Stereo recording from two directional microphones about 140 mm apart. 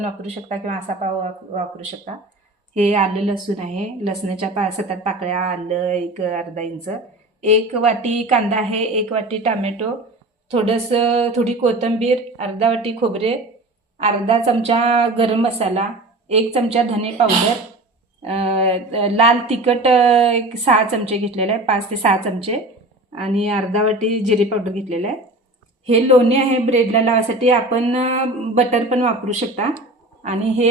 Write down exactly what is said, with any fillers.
वापरू शकता किंवा असा पाव वापरू शकता। हे आलं लसूण आहे, लसणाच्या पा सात आठ पाकळ्या आलं एक अर्धा इंच, एक वाटी कांदा आहे, एक वाटी टोमॅटो, थोडंसं थोडी कोथिंबीर, अर्धा वाटी खोबरे, अर्धा चमचा गरम मसाला, एक चमचा धने पावडर, लाल तिखट एक सहा चमचे घेतलेले आहे, पाच ते सहा चमचे, आणि अर्धा वाटी जिरे पावडर घेतलेलं आहे। हे लोणी आहे ब्रेडला लावायसाठी, आपण बटर पण वापरू शकता। आणि हे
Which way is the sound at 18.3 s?
45° right (ahead or behind).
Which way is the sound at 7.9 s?
50° right (ahead or behind).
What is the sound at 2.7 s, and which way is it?
Speech, 50° right (ahead or behind).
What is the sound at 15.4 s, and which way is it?
Speech, 45° right (ahead or behind).